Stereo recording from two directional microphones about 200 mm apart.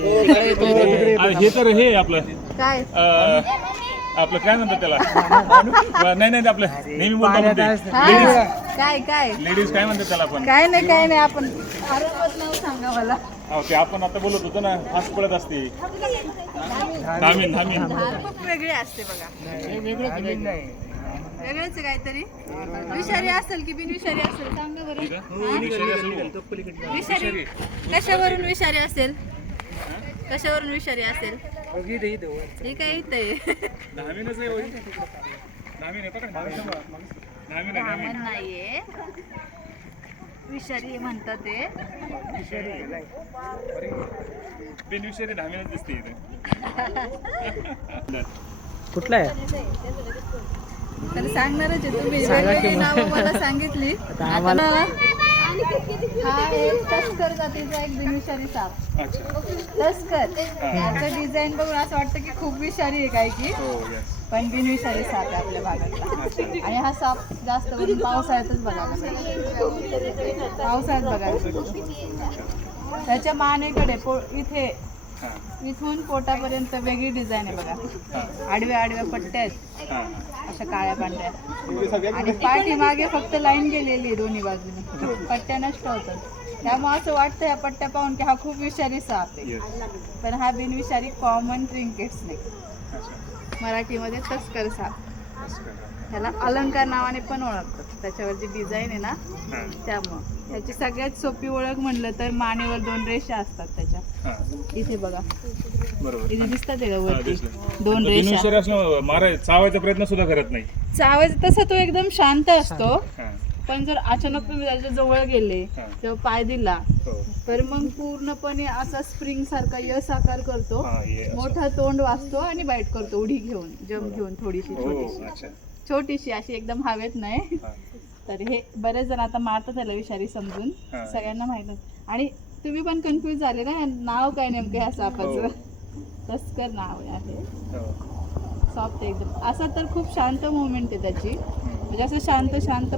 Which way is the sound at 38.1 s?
25° right (ahead or behind).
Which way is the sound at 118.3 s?
15° right (ahead or behind).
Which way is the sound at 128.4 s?
25° right (ahead or behind).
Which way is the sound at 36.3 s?
35° right (ahead or behind).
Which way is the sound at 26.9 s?
30° right (ahead or behind).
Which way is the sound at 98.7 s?
5° left (ahead or behind).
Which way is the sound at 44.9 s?
35° right (ahead or behind).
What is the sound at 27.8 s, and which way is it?
A woman's voice, 50° right (ahead or behind).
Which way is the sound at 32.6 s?
80° right.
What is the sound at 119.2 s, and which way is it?
A woman's voice, 20° right (ahead or behind).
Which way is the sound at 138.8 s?
30° right (ahead or behind).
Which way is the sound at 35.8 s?
65° right (ahead or behind).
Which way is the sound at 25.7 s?
50° right (ahead or behind).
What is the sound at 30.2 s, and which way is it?
A woman's voice, 75° right (ahead or behind).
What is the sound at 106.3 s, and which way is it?
A man's voice, 35° right (ahead or behind).